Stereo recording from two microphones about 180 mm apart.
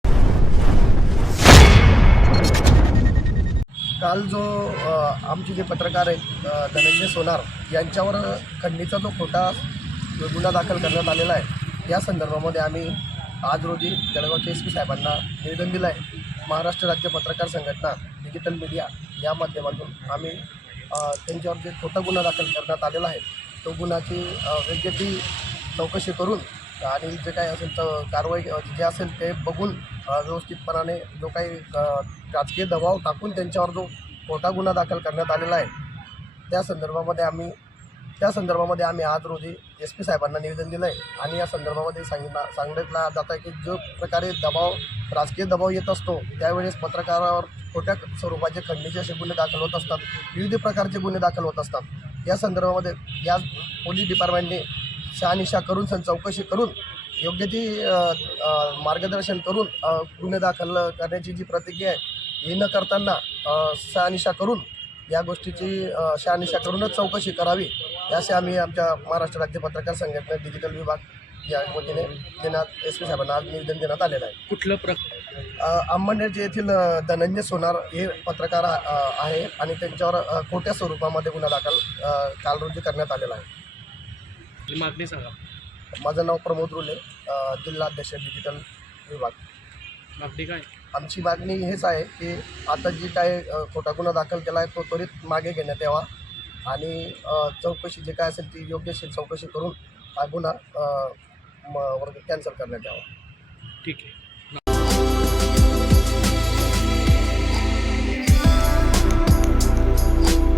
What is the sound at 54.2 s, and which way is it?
A man's voice, 5° left (ahead or behind).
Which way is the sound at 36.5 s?
10° left (ahead or behind).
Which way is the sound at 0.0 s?
Centre (ahead or behind).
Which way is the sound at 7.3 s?
15° left (ahead or behind).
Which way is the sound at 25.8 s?
5° left (ahead or behind).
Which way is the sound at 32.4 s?
10° left (ahead or behind).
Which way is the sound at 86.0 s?
10° left (ahead or behind).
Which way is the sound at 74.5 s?
85° left.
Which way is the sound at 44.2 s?
10° left (ahead or behind).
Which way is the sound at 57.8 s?
10° left (ahead or behind).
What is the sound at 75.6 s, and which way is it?
A man's voice, 10° left (ahead or behind).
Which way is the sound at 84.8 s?
75° left (ahead or behind).